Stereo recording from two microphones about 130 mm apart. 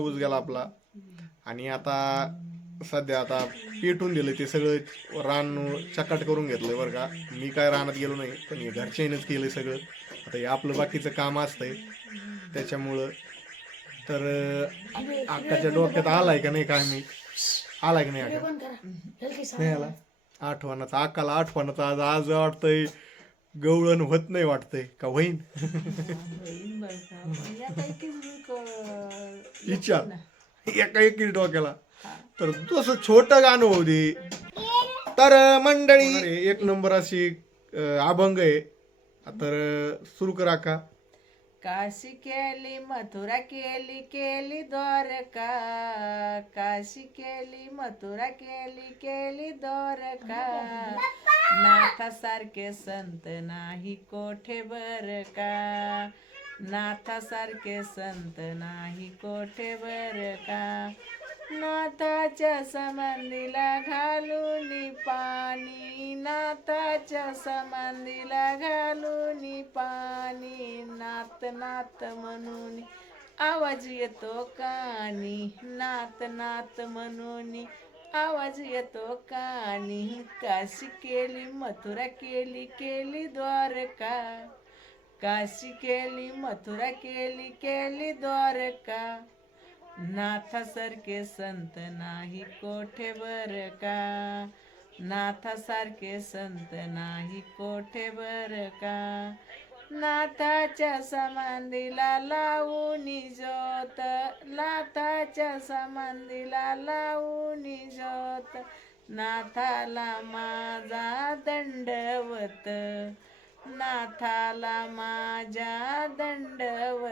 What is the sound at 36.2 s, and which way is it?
Speech, 10° right (ahead or behind).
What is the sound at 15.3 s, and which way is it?
A man's voice, 20° right (ahead or behind).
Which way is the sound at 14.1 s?
5° right (ahead or behind).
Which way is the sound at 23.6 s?
Centre (ahead or behind).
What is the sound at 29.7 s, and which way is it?
Speech, 15° right (ahead or behind).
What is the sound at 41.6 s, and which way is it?
A woman's voice, 30° left (ahead or behind).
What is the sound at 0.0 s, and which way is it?
Speech, centre (ahead or behind).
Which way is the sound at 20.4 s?
5° right (ahead or behind).